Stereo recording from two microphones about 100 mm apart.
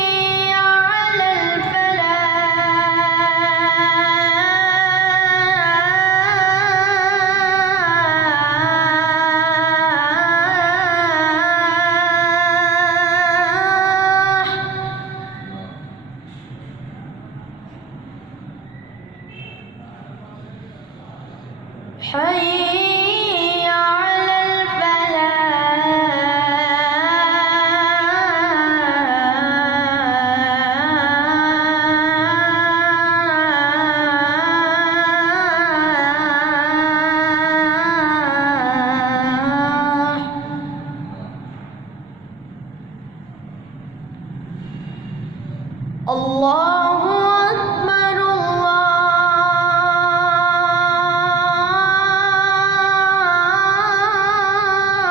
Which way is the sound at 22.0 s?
35° left (ahead or behind).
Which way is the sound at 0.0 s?
35° left (ahead or behind).